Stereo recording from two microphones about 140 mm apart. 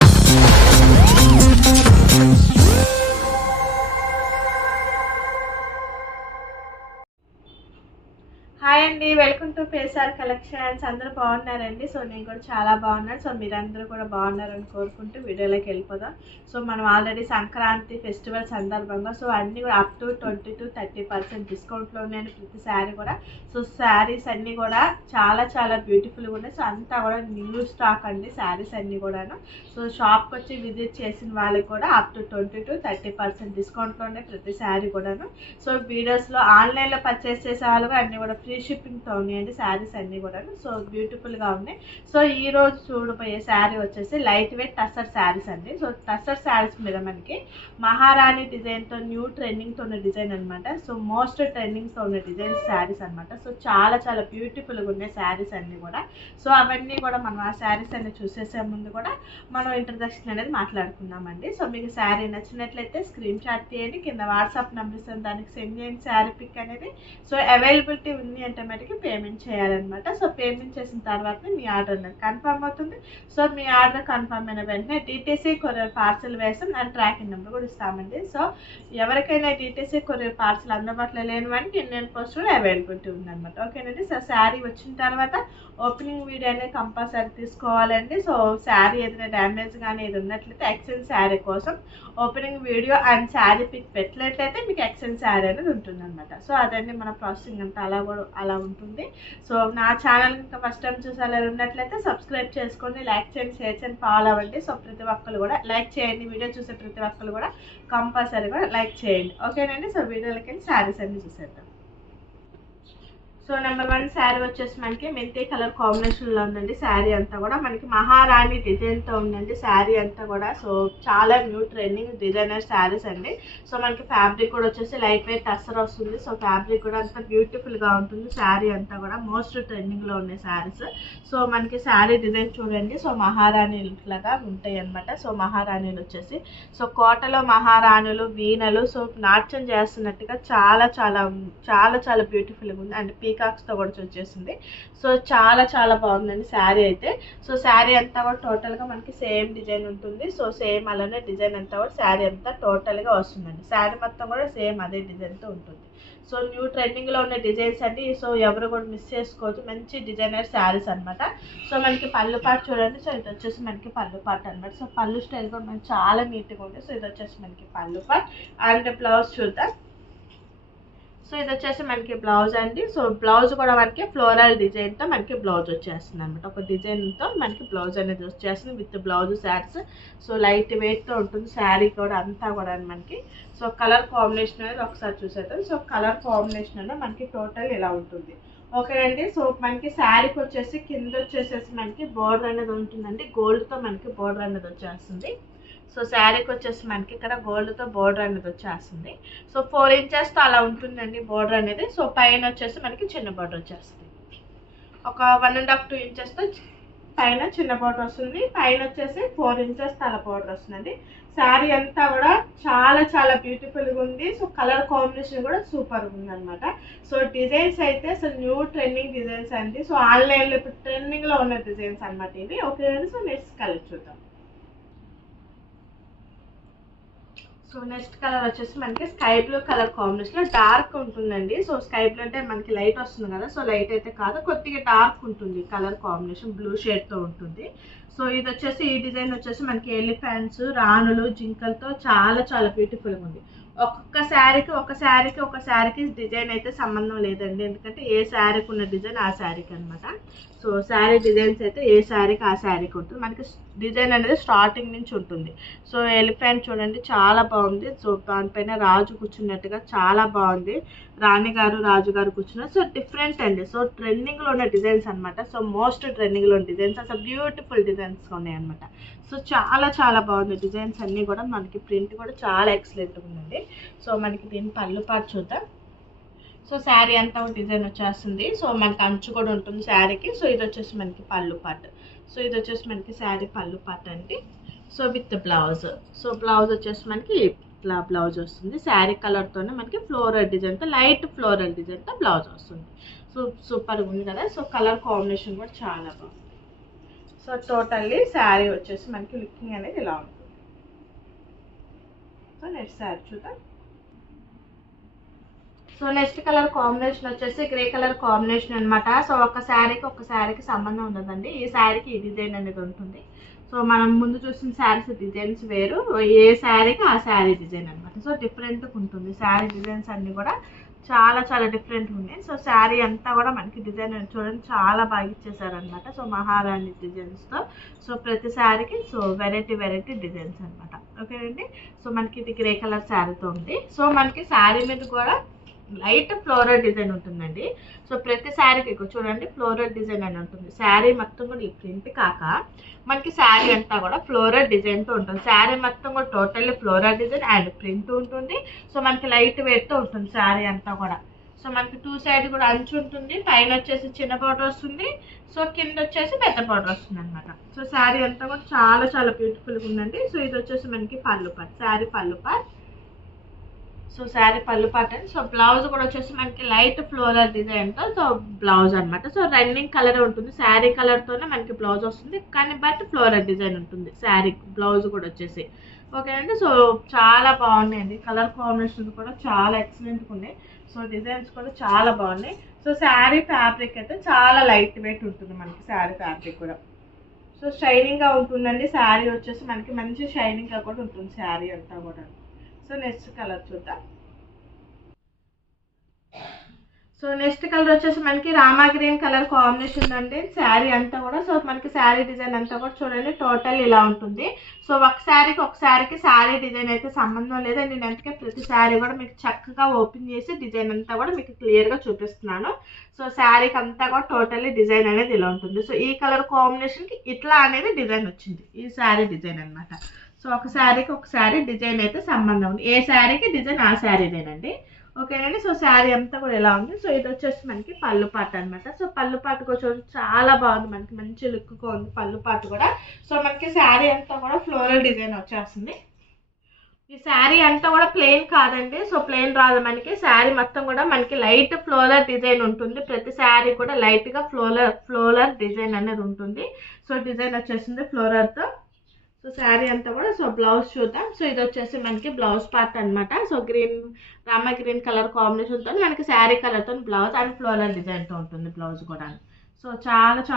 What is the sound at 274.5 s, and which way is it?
A woman's voice, 50° left (ahead or behind).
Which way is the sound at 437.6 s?
35° left (ahead or behind).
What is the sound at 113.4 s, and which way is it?
A woman's voice, 10° left (ahead or behind).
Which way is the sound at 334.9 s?
45° left (ahead or behind).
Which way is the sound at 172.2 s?
20° left (ahead or behind).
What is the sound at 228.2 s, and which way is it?
A woman's voice, 20° left (ahead or behind).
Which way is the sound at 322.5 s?
10° left (ahead or behind).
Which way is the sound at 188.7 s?
20° left (ahead or behind).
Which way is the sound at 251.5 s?
5° left (ahead or behind).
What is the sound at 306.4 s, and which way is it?
A woman's voice, 15° left (ahead or behind).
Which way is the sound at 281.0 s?
40° left (ahead or behind).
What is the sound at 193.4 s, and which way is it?
A woman's voice, 15° left (ahead or behind).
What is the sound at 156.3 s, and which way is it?
A woman's voice, 30° left (ahead or behind).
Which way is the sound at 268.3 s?
Centre (ahead or behind).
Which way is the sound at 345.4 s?
10° left (ahead or behind).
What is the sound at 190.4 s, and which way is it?
Speech, 30° left (ahead or behind).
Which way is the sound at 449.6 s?
55° left (ahead or behind).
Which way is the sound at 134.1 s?
30° left (ahead or behind).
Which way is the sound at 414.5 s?
15° left (ahead or behind).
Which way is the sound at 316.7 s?
20° left (ahead or behind).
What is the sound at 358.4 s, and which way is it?
A woman's voice, 10° left (ahead or behind).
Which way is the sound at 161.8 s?
25° left (ahead or behind).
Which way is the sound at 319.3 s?
20° left (ahead or behind).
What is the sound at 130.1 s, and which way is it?
A woman's voice, 20° left (ahead or behind).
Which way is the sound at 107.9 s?
5° left (ahead or behind).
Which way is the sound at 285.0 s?
65° left (ahead or behind).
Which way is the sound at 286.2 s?
45° left (ahead or behind).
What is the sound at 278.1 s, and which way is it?
A woman's voice, 65° left (ahead or behind).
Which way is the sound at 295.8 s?
15° left (ahead or behind).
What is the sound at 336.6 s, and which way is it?
A woman's voice, 15° left (ahead or behind).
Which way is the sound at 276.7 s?
50° left (ahead or behind).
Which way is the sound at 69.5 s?
10° left (ahead or behind).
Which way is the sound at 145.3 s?
25° left (ahead or behind).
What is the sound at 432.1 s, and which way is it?
Speech, 45° left (ahead or behind).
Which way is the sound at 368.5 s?
35° left (ahead or behind).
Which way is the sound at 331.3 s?
10° left (ahead or behind).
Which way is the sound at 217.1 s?
15° left (ahead or behind).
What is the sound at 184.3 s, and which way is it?
A woman's voice, 15° left (ahead or behind).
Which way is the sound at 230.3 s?
5° left (ahead or behind).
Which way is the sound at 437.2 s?
40° left (ahead or behind).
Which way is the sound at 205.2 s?
15° left (ahead or behind).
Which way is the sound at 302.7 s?
15° left (ahead or behind).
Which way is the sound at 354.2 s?
25° left (ahead or behind).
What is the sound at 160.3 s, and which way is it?
A woman's voice, 30° left (ahead or behind).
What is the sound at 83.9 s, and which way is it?
A woman's voice, 5° left (ahead or behind).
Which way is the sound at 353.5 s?
65° left (ahead or behind).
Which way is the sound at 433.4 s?
60° left (ahead or behind).